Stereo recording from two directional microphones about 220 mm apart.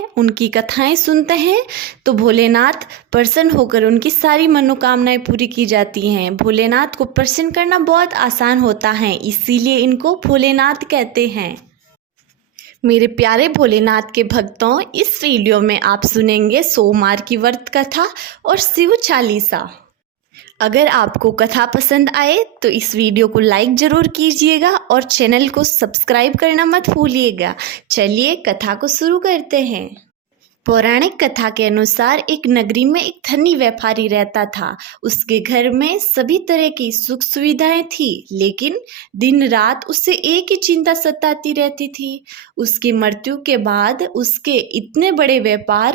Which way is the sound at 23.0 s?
50° right (ahead or behind).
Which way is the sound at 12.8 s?
50° right (ahead or behind).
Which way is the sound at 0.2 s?
50° right (ahead or behind).